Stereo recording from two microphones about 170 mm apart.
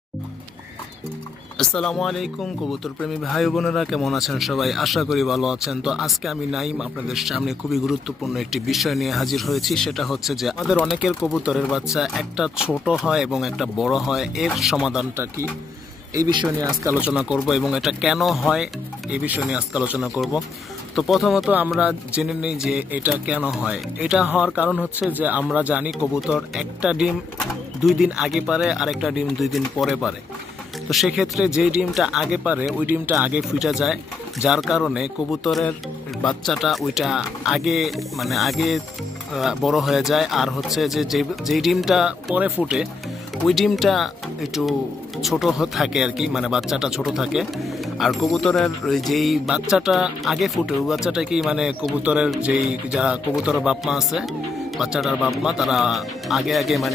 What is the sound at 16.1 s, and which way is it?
Speech, 25° right (ahead or behind).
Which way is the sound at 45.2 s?
Centre (ahead or behind).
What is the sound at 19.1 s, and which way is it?
Speech, 5° right (ahead or behind).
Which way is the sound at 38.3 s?
Centre (ahead or behind).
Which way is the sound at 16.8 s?
10° right (ahead or behind).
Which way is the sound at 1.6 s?
5° left (ahead or behind).